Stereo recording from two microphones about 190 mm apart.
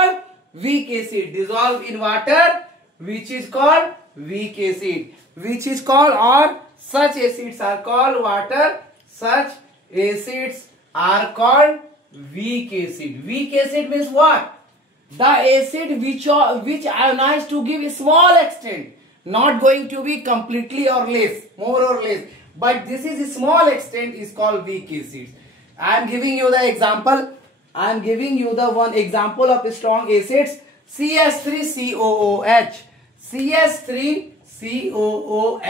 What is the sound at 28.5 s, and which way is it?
Speech, 30° left (ahead or behind).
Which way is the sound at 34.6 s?
10° right (ahead or behind).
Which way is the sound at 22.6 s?
20° right (ahead or behind).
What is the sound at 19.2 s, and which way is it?
A man's voice, 35° right (ahead or behind).